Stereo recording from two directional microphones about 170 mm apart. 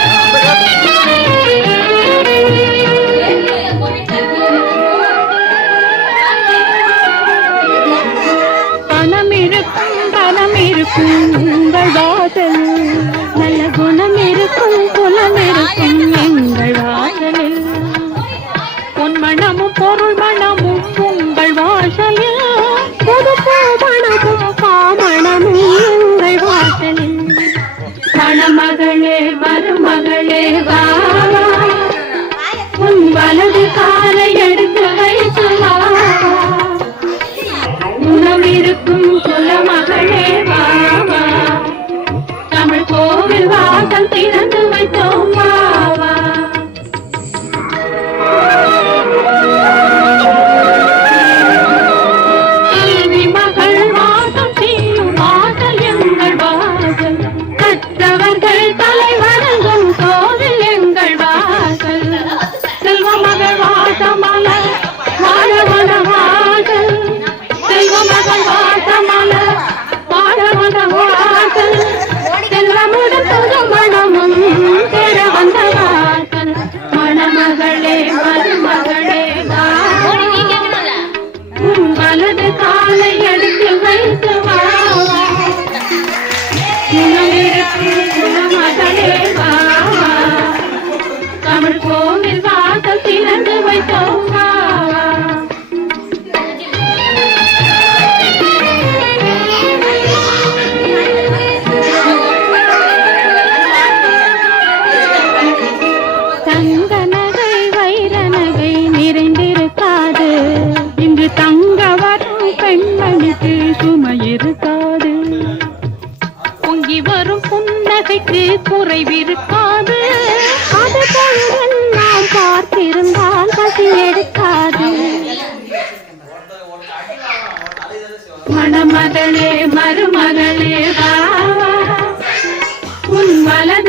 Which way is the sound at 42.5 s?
20° right (ahead or behind).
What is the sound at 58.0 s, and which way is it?
Music, 25° right (ahead or behind).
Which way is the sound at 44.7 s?
20° right (ahead or behind).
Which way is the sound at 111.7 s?
20° right (ahead or behind).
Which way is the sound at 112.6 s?
25° right (ahead or behind).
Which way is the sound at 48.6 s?
25° right (ahead or behind).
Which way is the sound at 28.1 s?
25° right (ahead or behind).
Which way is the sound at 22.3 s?
25° right (ahead or behind).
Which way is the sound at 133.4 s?
25° right (ahead or behind).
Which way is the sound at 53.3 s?
25° right (ahead or behind).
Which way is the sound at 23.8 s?
20° right (ahead or behind).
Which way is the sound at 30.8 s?
25° right (ahead or behind).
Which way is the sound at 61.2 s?
25° right (ahead or behind).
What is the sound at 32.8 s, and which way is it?
Music, 20° right (ahead or behind).